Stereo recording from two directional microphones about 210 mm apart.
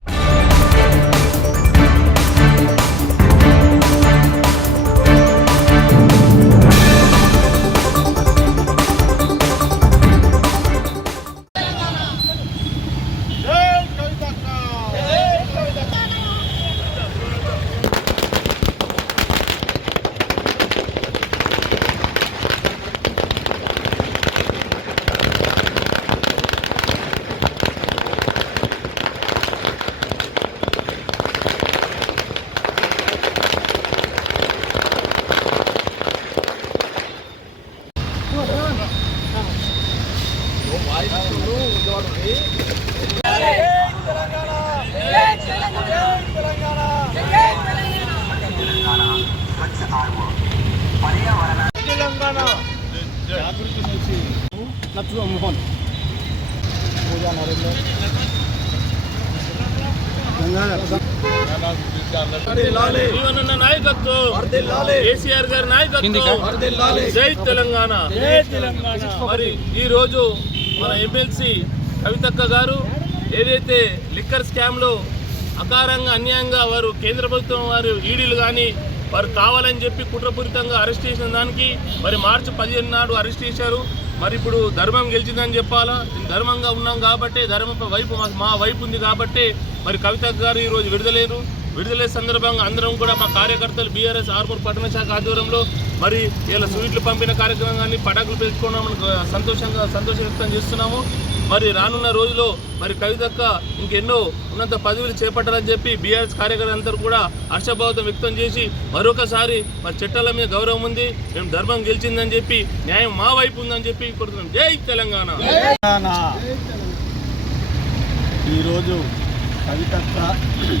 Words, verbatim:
मोहन पूजा नरेंद्र नायकत्व केसीआर गाరి నాయకత్వం జై తెలంగాణ మరి ఈ రోజు మన ఎమ్మెల్సీ కవితక్క గారు ఏదైతే లిక్కర్ స్కామ్ లో అకారంగా అన్యాయంగా వారు కేంద్ర ప్రభుత్వం వారు ఈడీలు కానీ వారు కావాలని చెప్పి కుట్రపూరితంగా అరెస్ట్ చేసిన దానికి మరి మార్చి పదిహేను నాడు అరెస్ట్ చేశారు. మరి ఇప్పుడు ధర్మం గెలిచిందని చెప్పాలా, ధర్మంగా ఉన్నాం కాబట్టి ధర్మం వైపు మా వైపు ఉంది కాబట్టి మరి కవితక్క గారు ఈరోజు విడుదలేరు. విడుదల సందర్భంగా అందరం కూడా మా కార్యకర్తలు బీఆర్ఎస్ ఆర్మూర్ పట్టణ శాఖ ఆధ్వర్యంలో మరి ఇలా స్వీట్లు పంపిన కార్యక్రమం కానీ పటాకులు పెంచుకోవడం సంతోషంగా సంతోషం వ్యక్తం చేస్తున్నాము. మరి రానున్న రోజులో మరి కవితక్క ఇంకెన్నో ఉన్నత పదవులు చేపట్టాలని చెప్పి బీఆర్ఎస్ కార్యకర్తలందరూ కూడా హర్షభావం వ్యక్తం చేసి మరొకసారి మరి చట్టాల మీద గౌరవం ఉంది, మేము ధర్మం గెలిచిందని చెప్పి న్యాయం మా వైపు ఉందని చెప్పి కోరుతున్నాం. జై తెలంగాణ. ఈరోజు కవితక్క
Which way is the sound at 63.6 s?
20° left (ahead or behind).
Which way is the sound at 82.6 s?
10° left (ahead or behind).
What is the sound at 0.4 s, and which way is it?
Music, centre (ahead or behind).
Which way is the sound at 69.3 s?
20° left (ahead or behind).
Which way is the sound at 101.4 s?
15° left (ahead or behind).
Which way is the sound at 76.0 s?
20° left (ahead or behind).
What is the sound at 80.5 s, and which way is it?
Speech, 15° left (ahead or behind).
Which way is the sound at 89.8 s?
15° left (ahead or behind).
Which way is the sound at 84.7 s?
15° left (ahead or behind).